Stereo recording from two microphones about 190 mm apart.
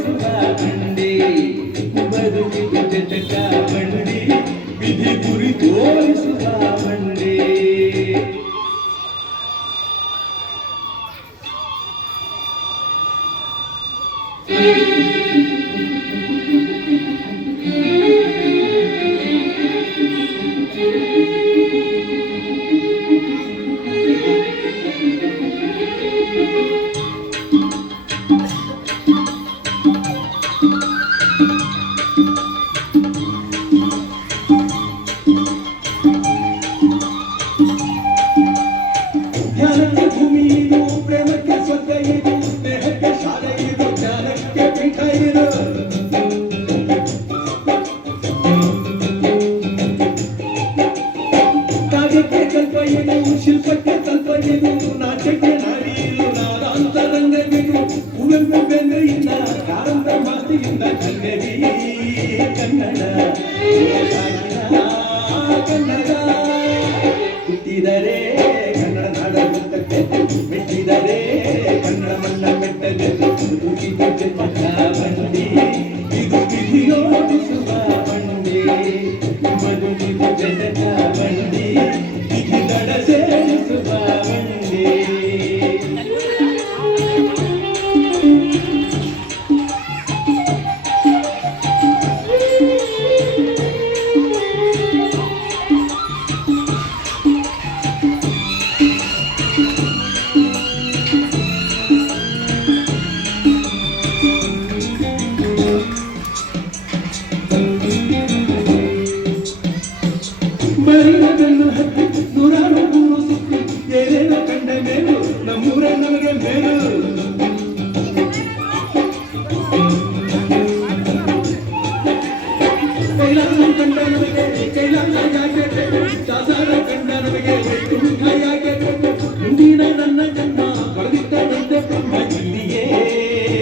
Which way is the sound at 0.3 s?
50° right (ahead or behind).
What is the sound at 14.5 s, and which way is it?
Music, 50° right (ahead or behind).